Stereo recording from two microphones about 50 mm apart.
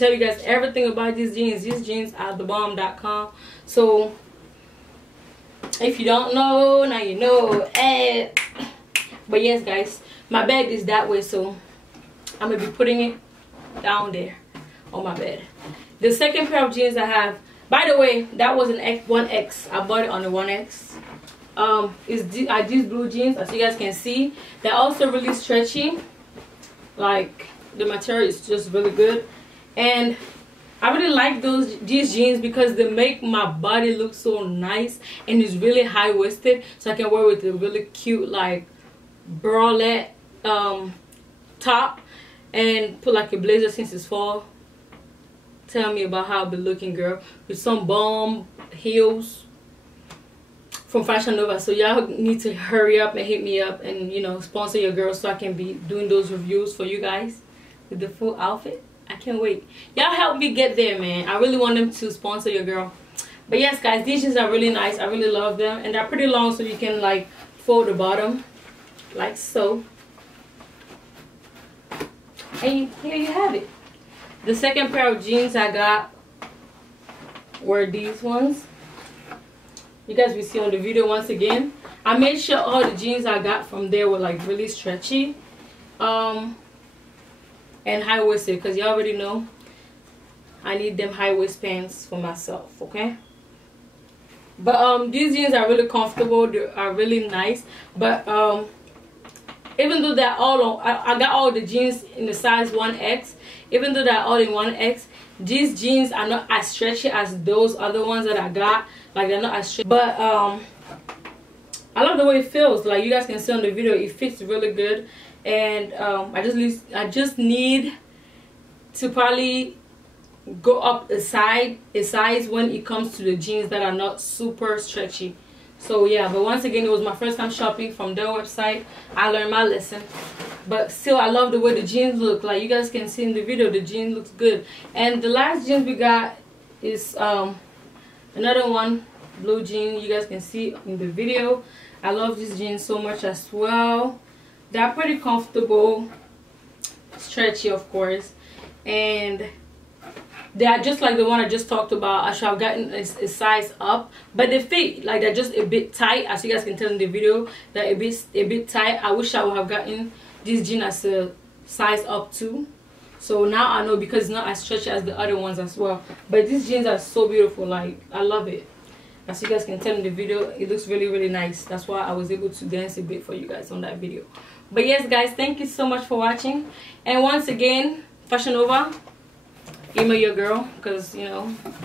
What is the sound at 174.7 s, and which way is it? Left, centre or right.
Speech, centre.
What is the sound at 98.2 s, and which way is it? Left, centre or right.
Speech, centre.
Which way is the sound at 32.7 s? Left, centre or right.
Centre.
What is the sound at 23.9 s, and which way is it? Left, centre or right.
Speech, centre.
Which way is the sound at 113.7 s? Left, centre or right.
Centre.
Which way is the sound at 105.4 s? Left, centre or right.
Centre.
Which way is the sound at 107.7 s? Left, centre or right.
Centre.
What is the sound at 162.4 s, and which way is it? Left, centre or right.
Speech, centre.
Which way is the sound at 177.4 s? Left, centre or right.
Centre.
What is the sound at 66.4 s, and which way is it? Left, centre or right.
Speech, centre.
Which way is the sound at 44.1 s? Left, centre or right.
Centre.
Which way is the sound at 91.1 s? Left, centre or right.
Centre.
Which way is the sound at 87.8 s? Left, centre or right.
Centre.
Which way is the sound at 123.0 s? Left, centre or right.
Centre.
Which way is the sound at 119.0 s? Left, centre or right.
Centre.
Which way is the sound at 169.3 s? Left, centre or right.
Centre.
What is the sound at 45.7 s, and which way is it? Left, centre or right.
A woman's voice, centre.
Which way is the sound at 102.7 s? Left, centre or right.
Centre.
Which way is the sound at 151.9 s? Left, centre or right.
Centre.